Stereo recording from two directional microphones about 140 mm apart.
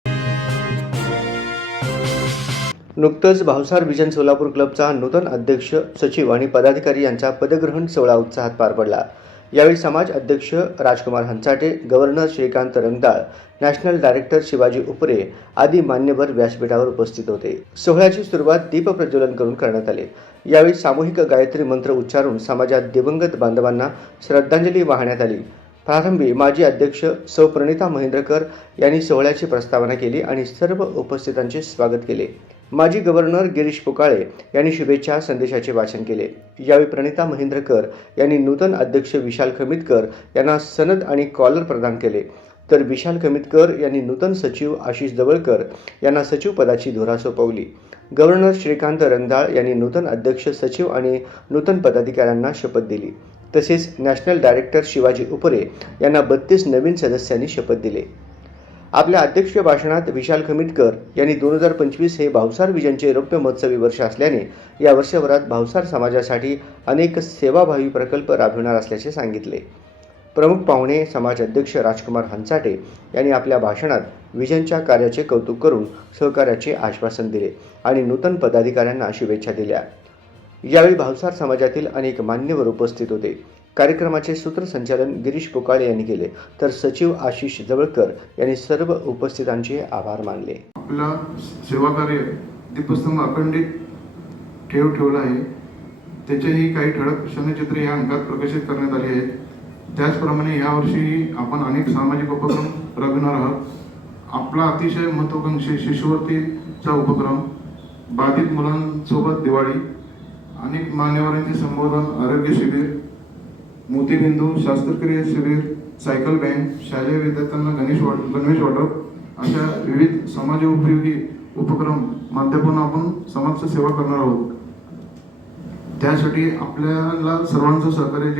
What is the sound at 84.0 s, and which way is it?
Speech, 35° right (ahead or behind).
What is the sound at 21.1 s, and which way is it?
Speech, 40° right (ahead or behind).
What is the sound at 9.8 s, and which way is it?
Speech, 35° right (ahead or behind).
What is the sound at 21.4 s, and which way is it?
Speech, 35° right (ahead or behind).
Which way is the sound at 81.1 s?
35° right (ahead or behind).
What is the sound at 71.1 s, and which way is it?
Speech, 35° right (ahead or behind).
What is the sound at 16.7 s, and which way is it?
Speech, 5° right (ahead or behind).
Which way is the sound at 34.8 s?
40° right (ahead or behind).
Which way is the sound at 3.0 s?
35° right (ahead or behind).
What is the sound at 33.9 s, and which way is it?
Speech, 15° right (ahead or behind).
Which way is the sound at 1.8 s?
Centre (ahead or behind).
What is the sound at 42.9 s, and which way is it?
Speech, 40° right (ahead or behind).